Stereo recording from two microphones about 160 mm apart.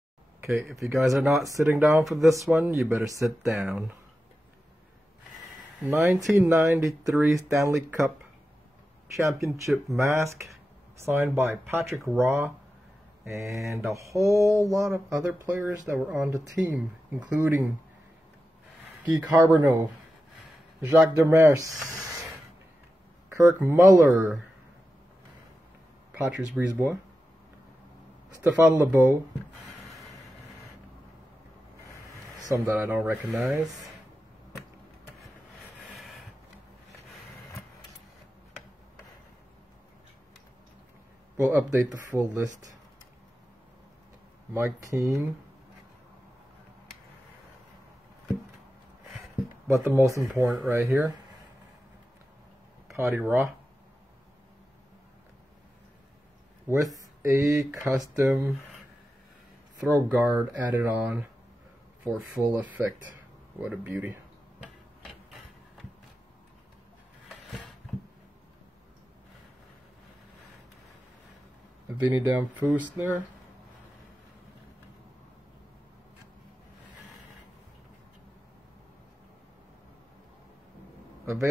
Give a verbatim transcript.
Okay, if you guys are not sitting down for this one, you better sit down. nineteen ninety-three Stanley Cup Championship mask signed by Patrick Roy and a whole lot of other players that were on the team, including Guy Carbonneau, Jacques Demers, Kirk Muller, Patrice Brisebois, Stéphane Lebeau, some that I don't recognize, we'll update the full list. Mike Keane. But the most important right here, Patty Roy, with a custom throw guard added on for full effect. What a beauty. Vinny Damphusner. Available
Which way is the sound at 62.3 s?
10° right (ahead or behind).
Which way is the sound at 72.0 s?
15° right (ahead or behind).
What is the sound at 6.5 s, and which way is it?
Speech, 15° right (ahead or behind).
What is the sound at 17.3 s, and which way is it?
Speech, 10° right (ahead or behind).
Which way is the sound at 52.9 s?
15° right (ahead or behind).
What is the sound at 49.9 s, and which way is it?
Speech, 15° right (ahead or behind).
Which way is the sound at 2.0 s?
Centre (ahead or behind).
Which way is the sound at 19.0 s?
20° right (ahead or behind).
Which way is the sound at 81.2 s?
20° right (ahead or behind).